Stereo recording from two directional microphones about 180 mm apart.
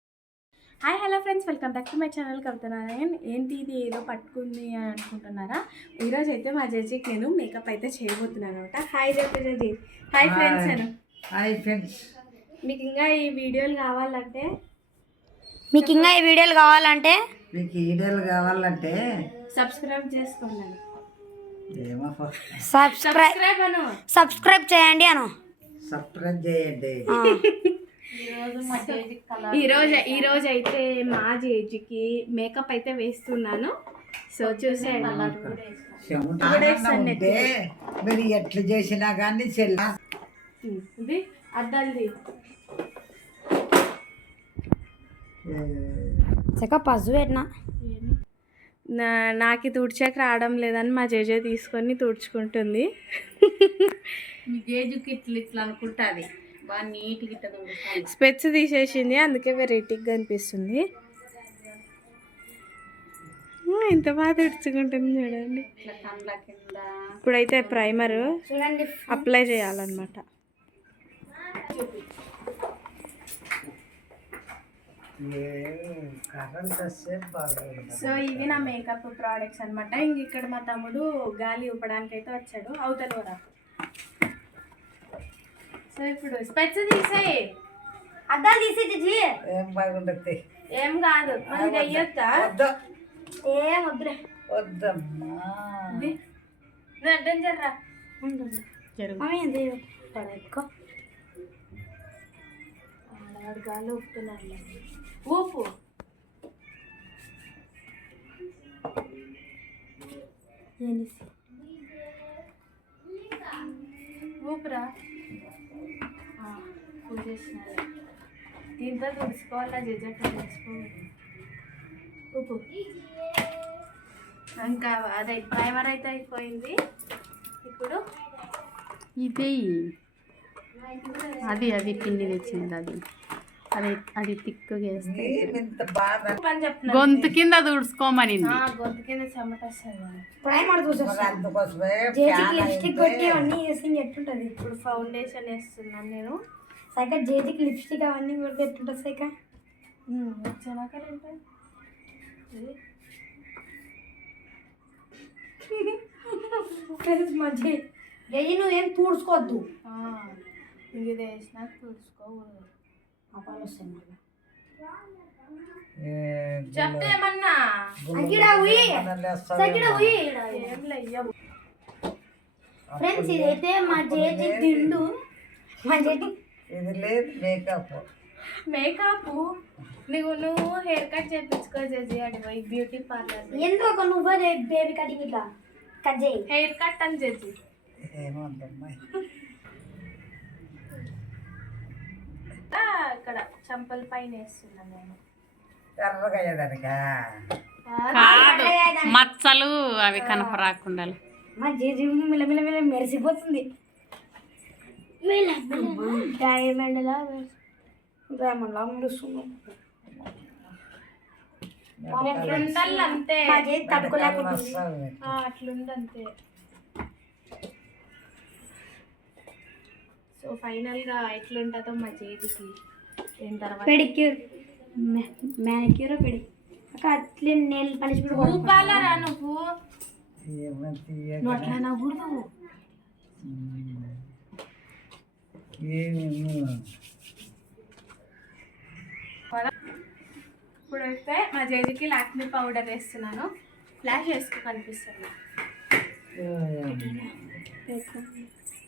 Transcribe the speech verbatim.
Hi hello friends, welcome back to my channel కవిత నారాయణ్. ఏంటి ఇది ఏదో పట్టుకుంది అని అనుకుంటున్నారా? ఈరోజు అయితే మా జడ్జికి నేను మేకప్ అయితే చేయబోతున్నాను అనమాట. Hi judge. Hi friends. నేను హాయ్ ఫ్రెండ్స్. మీకు ఇంకా ఈ వీడియోలు కావాలంటే మీకు ఇంకా ఈ వీడియోలు కావాలంటే మీకు ఈ వీడియోలు కావాలంటే సబ్స్క్రైబ్ చేసుకోండి. సబ్స్క్రైబ్ అను సబ్స్క్రైబ్ చేయండి అను సబ్స్క్రైబ్ చేయండి. ఈరోజు ఈరోజు అయితే మా జేజీకి మేకప్ అయితే వేస్తున్నాను. సో చూసేయండి. మీరు ఎట్లా చేసినా కానీ చెల్లా ఇది అద్దాలి పజు పెట్టినా నాకు తుడిచాక రావడం లేదని మా జేజే తీసుకొని తుడుచుకుంటుంది. మీ జేజుకి ఇట్లా ఇట్లా అనుకుంటుంది. స్పెట్స్ తీసేసింది, అందుకే వెరైటీగా కనిపిస్తుంది. ఎంత బాగా తుడుచుకుంటుంది చూడండి. ఇప్పుడైతే ప్రైమర్ చూడండి అప్లై చేయాలన్నమాట. సో ఇవి నా మేకప్ ప్రోడక్ట్స్ అనమాట. ఇంక ఇక్కడ మా తమ్ముడు గాలి ఊపడానికి అయితే వచ్చాడు. అవతల కూడా. సో ఇప్పుడు స్పెట్స్ తీసేయి, అద్దాలు తీసేది ఏం బాగుంటుంది. ఏం కాదు మనకి అయ్యొద్దా? ఏం వద్దులే వద్దమ్మా. నువ్వు అడ్డం జర్రా పడెక్కో. ఆడవాడు గాలి ఊపుతున్నాడు. ఊపు. ఊపురా. పూజేసినారు. దీంతో తుడుచుకోవాలా జడ్జట్ తుడుచుకోవాలి. ఉప్పు ఇంకా అదే ప్రైమర్ అయితే అయిపోయింది. ఇప్పుడు ఇది అది అది పిండి తెచ్చింది. అది అది అది తిక్కుగా వేస్తే గొంతు కింద తుడుచుకోమని. గొంతు కింద చెమట వస్తుంది. ఇప్పుడు ఫౌండేషన్ వేస్తున్నాను నేను. సైకా జేజీకి లిప్స్టిక్ అవన్నీ కూడా ఎట్లుంటుంది సైకా? చెమకలు ఉంటాయి. మంచి జేజీ నువ్వేం తుడుచుకోవద్దు. ఇది వేసినా తుడుచుకోకూడదు. అపాలు వస్తాయి మళ్ళీ. చెప్తేమన్నా ఫ్రెండ్స్, ఇదైతే మా జేజీ దిండు. మా జేజీ ఇది లేదు మేకప్. మేకప్ నువ్వు నువ్వు హెయిర్ కట్ చేయించుకో జేజీ. అది పోయి బ్యూటీ పార్లర్. ఎందుకు నువ్వు బేబీ కటింగ్ ఇట్లా కట్ చేయి. హెయిర్ కట్ అని జేజీ ఏమవుతుందమ్మా? ఇక్కడ చంపల పైన వేస్తున్నాను నేను. మచ్చలు అవి కనపరాకుండా మా జేజీ మిలమిల మెరిసిపోతుంది. డైమండ్ లా డైమండ్ లా మెరుస్తున్నాం. అట్లుండాలంతే. అట్లుండంతే. సో ఫైనల్గా ఎట్లుంటుందో మా చేతికి దీని తర్వాత పెడిక్యూర్ మ్యానిక్యూర్ పెడి అక్క అట్లే నెయిల్ పాలిష్ కూడా ఊపాలరా నువ్వు. నువ్వు అట్లా నవ్వకూడదు. ఇప్పుడైతే మా జేజీకి లాక్మీ పౌడర్ వేస్తున్నాను. ఫ్లాష్ వేసుకో కనిపిస్తుంది.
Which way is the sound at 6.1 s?
15° left (ahead or behind).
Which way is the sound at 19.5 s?
90° left.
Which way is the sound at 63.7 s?
Centre (ahead or behind).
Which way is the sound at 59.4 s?
20° left (ahead or behind).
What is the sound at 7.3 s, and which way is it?
A woman's voice, 75° left (ahead or behind).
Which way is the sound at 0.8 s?
5° left (ahead or behind).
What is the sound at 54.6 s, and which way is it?
A woman's voice, 50° right (ahead or behind).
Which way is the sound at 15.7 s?
5° left (ahead or behind).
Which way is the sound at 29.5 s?
50° left (ahead or behind).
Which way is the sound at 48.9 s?
Centre (ahead or behind).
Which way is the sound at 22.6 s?
Centre (ahead or behind).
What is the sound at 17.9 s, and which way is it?
Speech, 25° left (ahead or behind).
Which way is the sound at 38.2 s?
70° left (ahead or behind).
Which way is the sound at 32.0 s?
40° left (ahead or behind).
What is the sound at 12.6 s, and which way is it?
A woman's voice, 70° left (ahead or behind).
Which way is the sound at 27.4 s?
70° left (ahead or behind).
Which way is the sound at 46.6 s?
15° left (ahead or behind).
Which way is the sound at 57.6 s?
Centre (ahead or behind).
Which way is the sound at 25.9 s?
35° left (ahead or behind).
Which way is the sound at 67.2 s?
5° left (ahead or behind).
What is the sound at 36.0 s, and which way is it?
Speech, 80° left.